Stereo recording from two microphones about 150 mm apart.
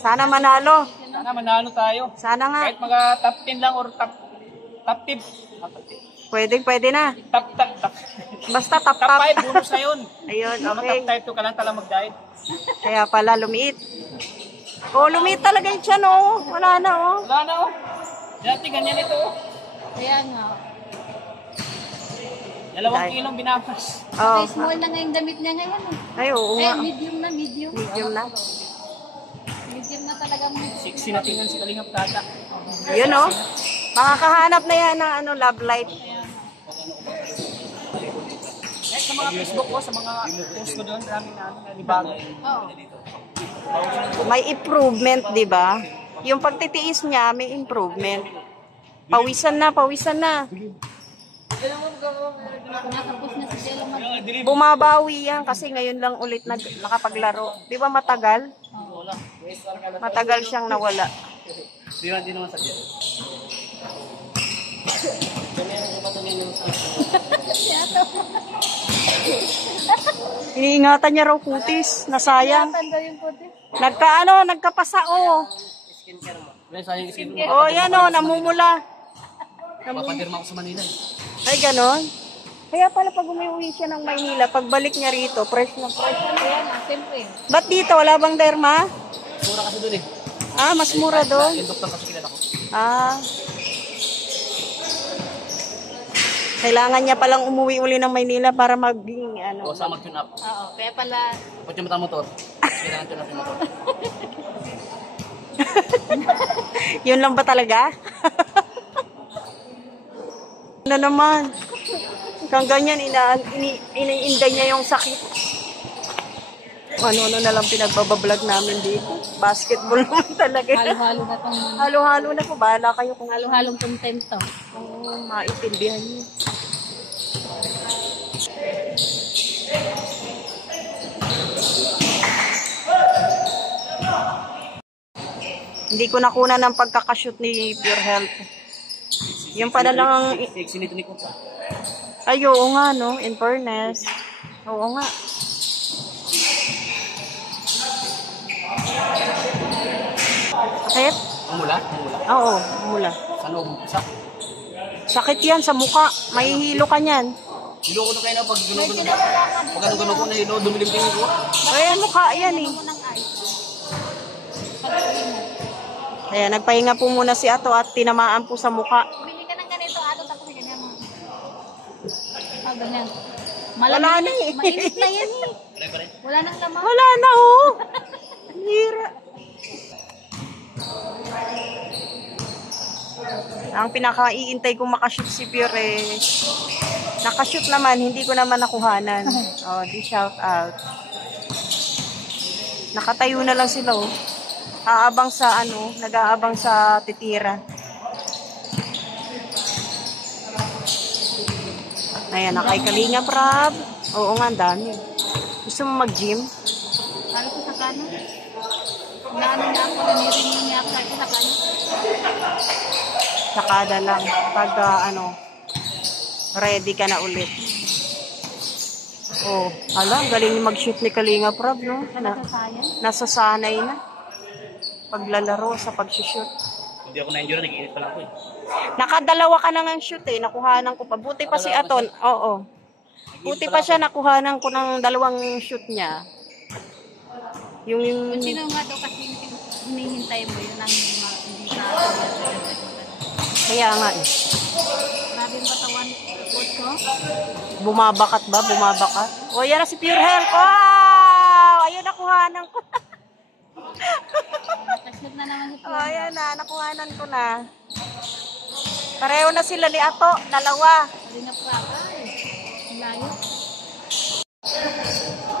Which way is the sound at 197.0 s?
5° left (ahead or behind).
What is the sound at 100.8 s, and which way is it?
Speech, 20° left (ahead or behind).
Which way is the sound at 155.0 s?
20° right (ahead or behind).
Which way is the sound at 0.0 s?
15° right (ahead or behind).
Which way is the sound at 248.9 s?
5° left (ahead or behind).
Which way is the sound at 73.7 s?
15° right (ahead or behind).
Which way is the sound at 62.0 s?
25° right (ahead or behind).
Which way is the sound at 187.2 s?
10° left (ahead or behind).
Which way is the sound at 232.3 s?
15° left (ahead or behind).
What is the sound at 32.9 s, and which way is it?
A man's voice, 5° right (ahead or behind).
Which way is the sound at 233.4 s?
Centre (ahead or behind).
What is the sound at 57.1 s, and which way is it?
A woman's voice, 15° left (ahead or behind).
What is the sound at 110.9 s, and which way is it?
A woman's voice, 10° right (ahead or behind).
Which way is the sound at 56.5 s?
25° left (ahead or behind).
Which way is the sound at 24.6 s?
60° left (ahead or behind).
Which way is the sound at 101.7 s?
5° right (ahead or behind).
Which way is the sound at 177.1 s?
10° right (ahead or behind).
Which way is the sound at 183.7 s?
5° left (ahead or behind).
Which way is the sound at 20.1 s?
90° left.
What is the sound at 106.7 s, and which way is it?
Speech, 5° right (ahead or behind).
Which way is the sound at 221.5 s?
15° left (ahead or behind).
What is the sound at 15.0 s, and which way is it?
A man's voice, centre (ahead or behind).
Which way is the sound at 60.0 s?
5° left (ahead or behind).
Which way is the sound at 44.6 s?
20° left (ahead or behind).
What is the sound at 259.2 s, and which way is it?
Speech, 5° left (ahead or behind).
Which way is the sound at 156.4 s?
25° right (ahead or behind).